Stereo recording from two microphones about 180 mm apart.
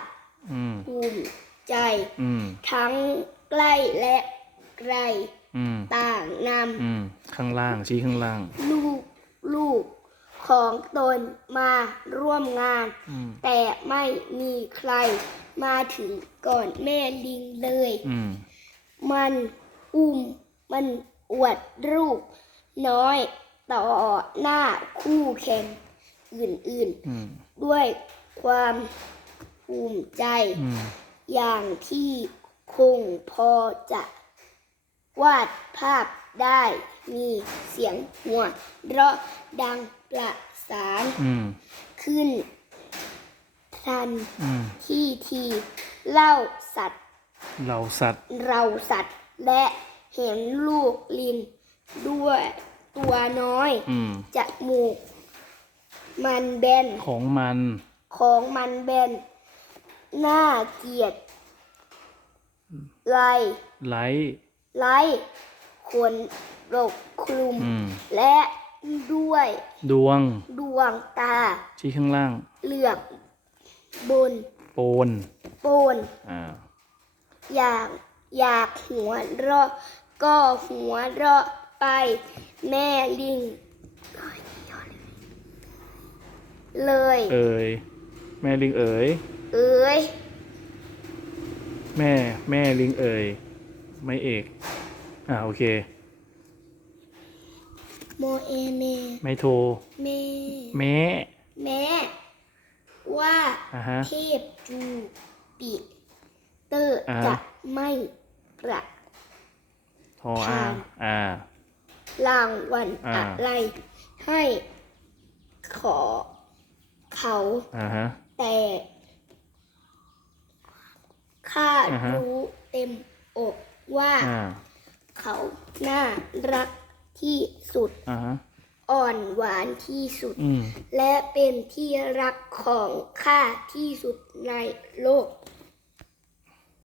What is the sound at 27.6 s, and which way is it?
A woman's voice, 10° left (ahead or behind).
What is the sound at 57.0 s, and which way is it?
Speech, 5° right (ahead or behind).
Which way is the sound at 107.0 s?
5° left (ahead or behind).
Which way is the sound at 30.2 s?
20° left (ahead or behind).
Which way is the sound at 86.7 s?
15° left (ahead or behind).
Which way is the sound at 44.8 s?
45° left (ahead or behind).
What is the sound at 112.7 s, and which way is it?
Speech, 10° left (ahead or behind).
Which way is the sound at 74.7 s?
5° right (ahead or behind).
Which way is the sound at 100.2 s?
30° left (ahead or behind).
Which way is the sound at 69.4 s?
Centre (ahead or behind).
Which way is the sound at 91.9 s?
10° left (ahead or behind).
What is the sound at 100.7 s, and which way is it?
Speech, centre (ahead or behind).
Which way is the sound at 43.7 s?
15° left (ahead or behind).